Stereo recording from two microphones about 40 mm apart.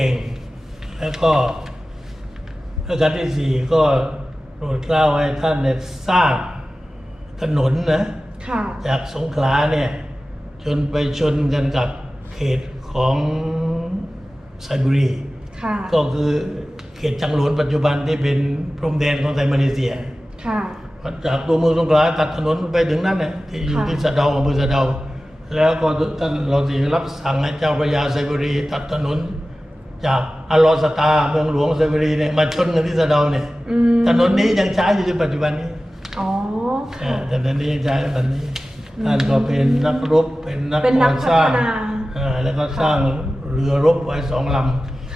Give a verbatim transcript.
เองแล้วก็ประการที่สี่ก็โปรดเกล้าให้ท่านเนี่ยสร้างถนนนะจากสงขลาเนี่ยจนไปชนกันกับเขตของไซบุรีก็คือเขตจังหลวนปัจจุบันที่เป็นพรมแดนของไทยมาเลเซียจากตัวเมืองสงขลาตัดถนนไปถึงนั่นเนี่ยที่อยู่ที่สะเดาอำเภอสะเดาแล้วก็ท่านเราสิรับสั่งให้เจ้าพระยาไซบุรีตัดถนนจากอัลลอสตาเมืองหลวงไซบุรีเนี่ยมาชนกันที่สะเดาเนี่ยถนนนี้ยังใช้อยู่ในปัจจุบันนี้อ๋อค่ะถนนนี้ยังใช้ในปัจจุบันนี้ท่านก็เป็นนักรบเป็นนักก่อสร้างแล้วก็สร้างเรือรบไว้สองลำ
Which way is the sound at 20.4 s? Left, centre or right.
Right.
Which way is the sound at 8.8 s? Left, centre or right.
Centre.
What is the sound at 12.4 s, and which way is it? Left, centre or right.
Mantra, centre.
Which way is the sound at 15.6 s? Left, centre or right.
Right.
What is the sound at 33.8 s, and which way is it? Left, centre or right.
Speech, right.